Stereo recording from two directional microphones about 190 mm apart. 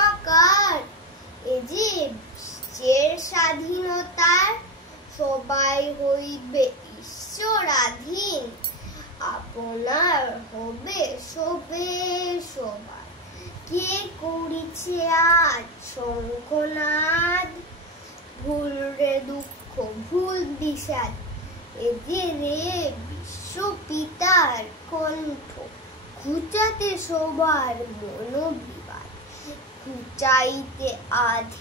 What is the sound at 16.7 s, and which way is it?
Child singing, 10° left (ahead or behind).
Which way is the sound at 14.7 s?
15° left (ahead or behind).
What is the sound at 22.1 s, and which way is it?
Child singing, 15° left (ahead or behind).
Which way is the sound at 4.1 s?
15° left (ahead or behind).